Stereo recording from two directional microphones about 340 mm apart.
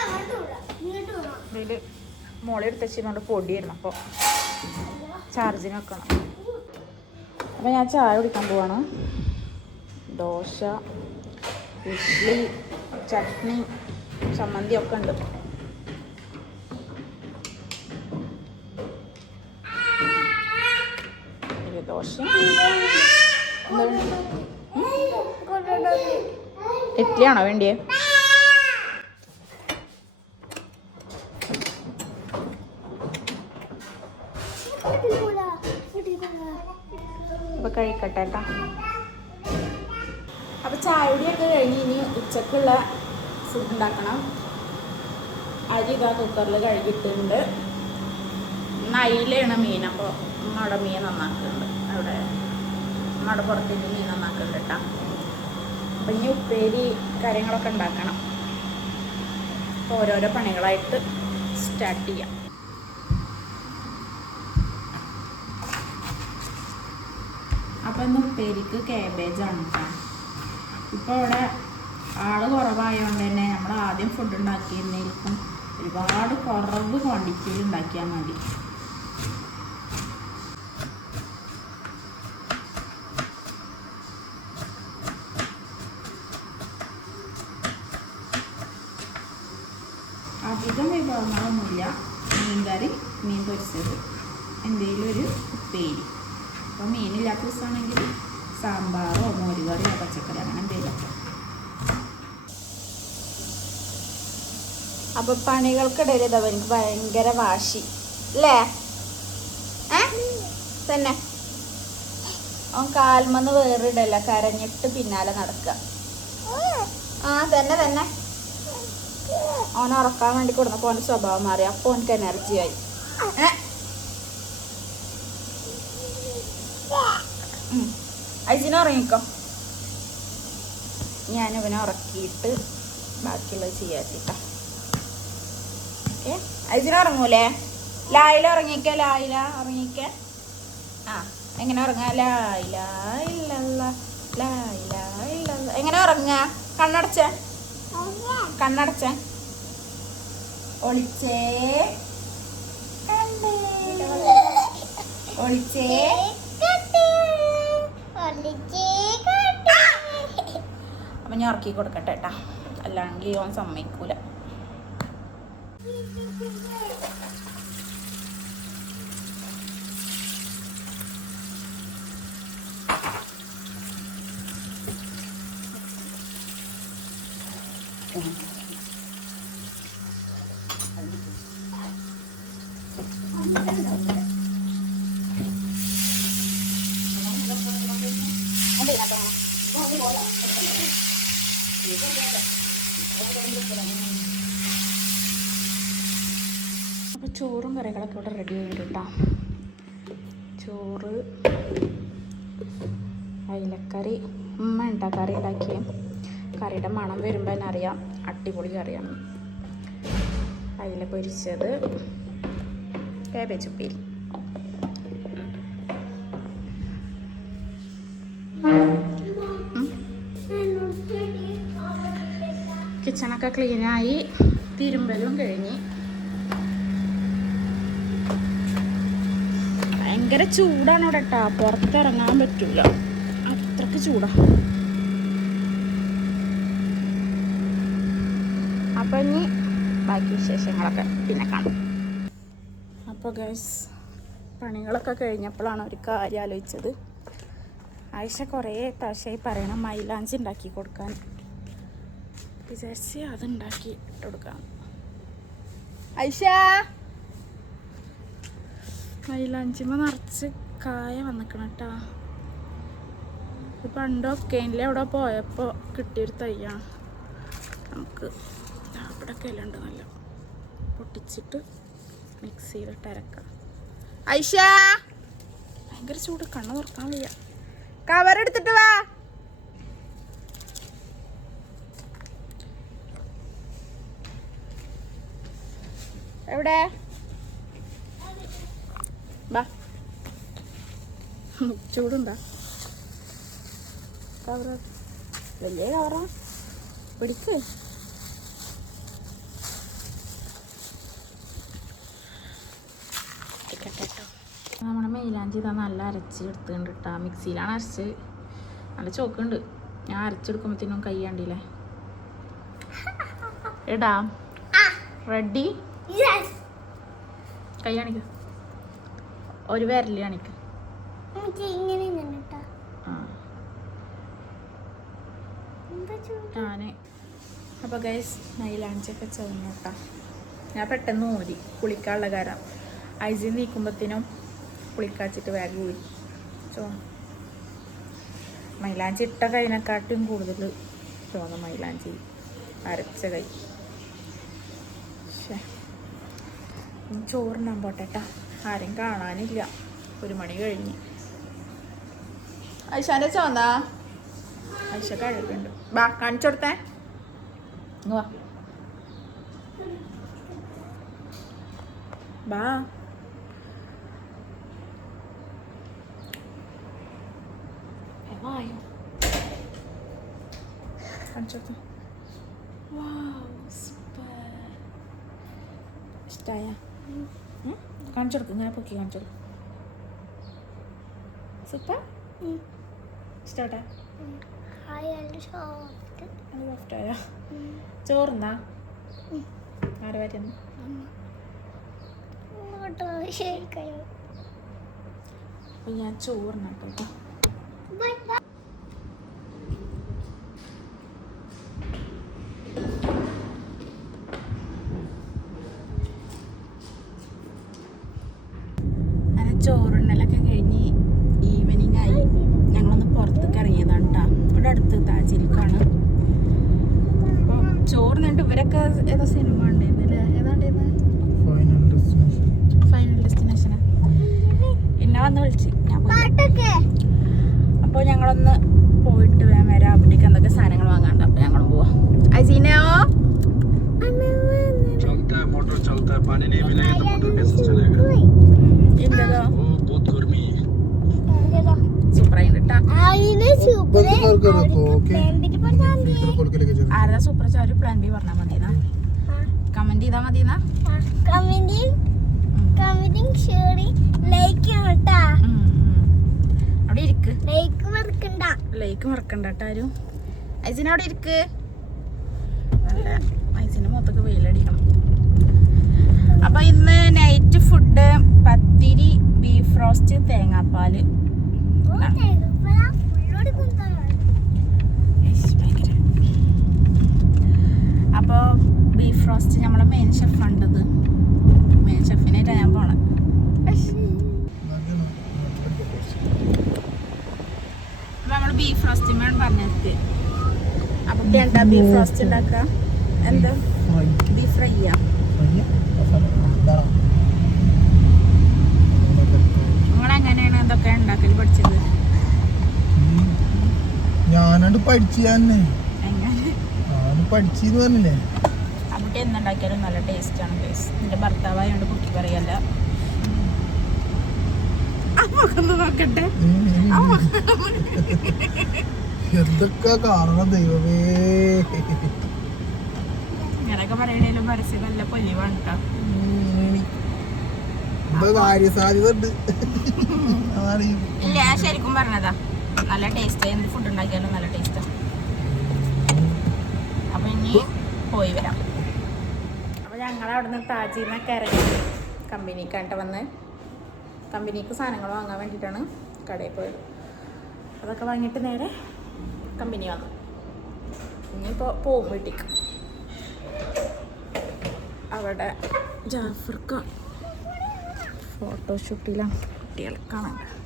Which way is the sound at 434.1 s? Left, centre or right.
Centre.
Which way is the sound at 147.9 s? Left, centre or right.
Centre.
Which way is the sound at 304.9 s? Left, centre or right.
Centre.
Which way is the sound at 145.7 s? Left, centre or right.
Centre.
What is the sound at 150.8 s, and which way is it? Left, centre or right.
Speech, centre.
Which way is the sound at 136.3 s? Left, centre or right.
Centre.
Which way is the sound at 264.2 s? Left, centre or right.
Centre.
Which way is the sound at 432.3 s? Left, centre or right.
Centre.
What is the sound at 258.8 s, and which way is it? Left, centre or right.
A woman's voice, centre.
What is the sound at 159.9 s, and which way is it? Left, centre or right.
Baby laughter, centre.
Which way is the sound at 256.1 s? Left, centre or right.
Centre.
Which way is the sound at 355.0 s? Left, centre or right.
Centre.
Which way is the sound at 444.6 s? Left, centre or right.
Centre.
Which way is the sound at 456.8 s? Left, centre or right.
Centre.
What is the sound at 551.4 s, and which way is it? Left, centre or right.
A woman's voice, centre.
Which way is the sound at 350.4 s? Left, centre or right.
Centre.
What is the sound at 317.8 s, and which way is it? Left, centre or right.
A woman's voice, centre.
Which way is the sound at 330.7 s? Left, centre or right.
Centre.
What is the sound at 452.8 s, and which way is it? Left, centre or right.
Speech, centre.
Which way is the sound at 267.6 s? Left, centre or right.
Centre.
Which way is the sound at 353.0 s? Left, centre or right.
Centre.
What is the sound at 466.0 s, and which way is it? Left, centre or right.
Speech, centre.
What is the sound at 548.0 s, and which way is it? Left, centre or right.
A woman's voice, centre.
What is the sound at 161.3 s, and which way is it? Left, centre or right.
Speech, centre.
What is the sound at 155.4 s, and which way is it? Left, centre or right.
Speech, centre.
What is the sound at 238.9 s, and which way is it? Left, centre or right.
Speech, centre.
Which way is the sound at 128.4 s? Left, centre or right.
Centre.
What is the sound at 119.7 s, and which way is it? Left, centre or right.
Speech, centre.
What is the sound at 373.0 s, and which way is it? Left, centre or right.
Speech, centre.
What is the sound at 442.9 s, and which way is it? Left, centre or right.
A child's voice, centre.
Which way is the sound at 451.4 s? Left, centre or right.
Centre.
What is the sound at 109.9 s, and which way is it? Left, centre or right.
Babbling, centre.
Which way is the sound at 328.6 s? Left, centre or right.
Centre.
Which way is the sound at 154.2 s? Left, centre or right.
Centre.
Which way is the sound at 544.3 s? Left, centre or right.
Centre.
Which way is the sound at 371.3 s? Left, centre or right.
Centre.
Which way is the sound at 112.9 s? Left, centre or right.
Centre.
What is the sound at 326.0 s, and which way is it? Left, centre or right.
A woman's voice, centre.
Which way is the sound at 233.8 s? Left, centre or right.
Right.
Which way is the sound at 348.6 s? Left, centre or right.
Centre.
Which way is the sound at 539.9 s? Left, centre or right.
Centre.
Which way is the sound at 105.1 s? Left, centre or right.
Centre.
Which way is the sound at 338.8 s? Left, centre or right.
Centre.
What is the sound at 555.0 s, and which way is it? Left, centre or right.
A woman's voice, centre.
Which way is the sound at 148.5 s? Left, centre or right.
Centre.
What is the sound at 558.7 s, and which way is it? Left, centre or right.
A woman's voice, centre.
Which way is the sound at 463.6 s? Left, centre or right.
Centre.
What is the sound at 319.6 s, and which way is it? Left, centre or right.
A woman's voice, centre.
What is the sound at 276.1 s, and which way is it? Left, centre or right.
A woman's voice, centre.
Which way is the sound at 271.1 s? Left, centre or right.
Centre.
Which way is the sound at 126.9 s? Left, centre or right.
Centre.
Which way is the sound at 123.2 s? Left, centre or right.
Centre.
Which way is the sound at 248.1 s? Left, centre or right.
Centre.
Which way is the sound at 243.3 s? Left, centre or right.
Centre.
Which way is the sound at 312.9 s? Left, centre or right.
Centre.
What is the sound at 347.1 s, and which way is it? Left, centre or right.
A woman's voice, centre.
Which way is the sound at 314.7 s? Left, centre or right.
Centre.